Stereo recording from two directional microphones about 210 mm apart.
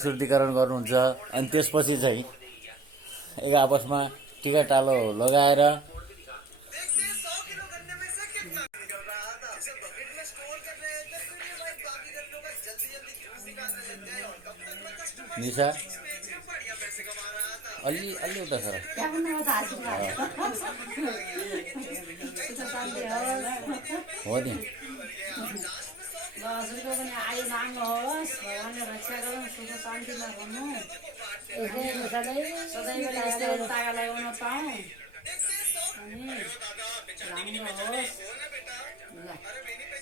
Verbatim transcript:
शुद्धिकरण गर्नुहुन्छ अनि त्यसपछि चाहिँ एक आपसमा टिका टालो लगाएर निशा अलि अलि उता छ हो नि हजुरको पनि आयु लामो होस्, भगवानले रक्षा गरौँ, सुख शान्तिमा भन्नु, सधैँ यस्तै तागा लगाउन पाऊँ अनि राम्रो होस्।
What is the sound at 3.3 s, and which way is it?
Speech, 20° right (ahead or behind).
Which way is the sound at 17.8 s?
30° right (ahead or behind).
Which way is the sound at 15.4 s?
30° right (ahead or behind).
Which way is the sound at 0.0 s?
15° right (ahead or behind).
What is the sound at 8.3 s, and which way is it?
Music, 55° left (ahead or behind).